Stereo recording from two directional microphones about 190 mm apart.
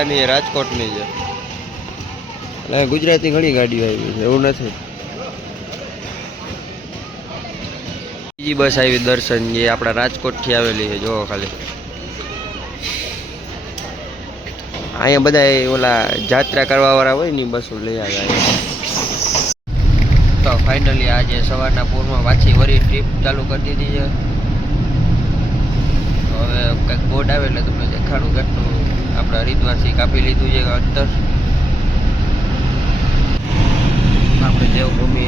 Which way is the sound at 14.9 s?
20° left (ahead or behind).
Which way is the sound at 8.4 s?
5° left (ahead or behind).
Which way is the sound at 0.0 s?
5° left (ahead or behind).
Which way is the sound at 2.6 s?
35° left (ahead or behind).